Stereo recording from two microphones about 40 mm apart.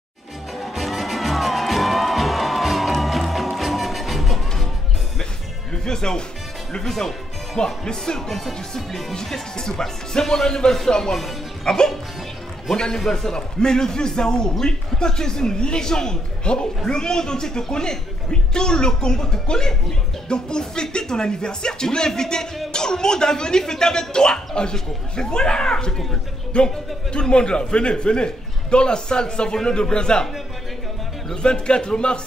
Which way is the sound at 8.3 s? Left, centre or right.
Centre.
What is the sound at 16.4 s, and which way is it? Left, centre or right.
A woman's voice, left.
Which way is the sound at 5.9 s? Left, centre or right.
Centre.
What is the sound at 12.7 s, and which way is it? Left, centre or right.
A man's voice, centre.